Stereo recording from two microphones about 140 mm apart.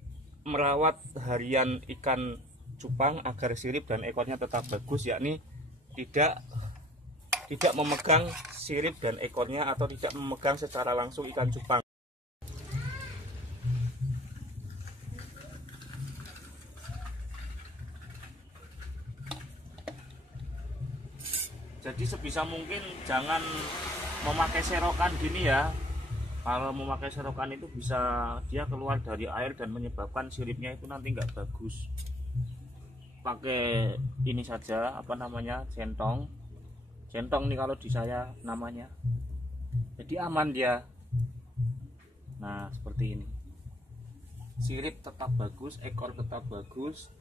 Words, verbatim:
merawat harian ikan cupang agar sirip dan ekornya tetap bagus, yakni tidak tidak memegang sirip dan ekornya atau tidak memegang secara langsung ikan cupang. Jadi sebisa mungkin jangan memakai serokan gini ya. Kalau memakai serokan itu bisa dia keluar dari air dan menyebabkan siripnya itu nanti nggak bagus. Pakai ini saja, apa namanya, centong. Centong nih kalau di saya namanya. Jadi aman dia. Nah seperti ini. Sirip tetap bagus, ekor tetap bagus.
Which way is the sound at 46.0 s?
60° right (ahead or behind).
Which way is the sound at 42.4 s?
10° right (ahead or behind).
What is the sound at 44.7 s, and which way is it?
Speech, 40° right (ahead or behind).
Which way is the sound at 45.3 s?
45° right (ahead or behind).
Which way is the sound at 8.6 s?
45° right (ahead or behind).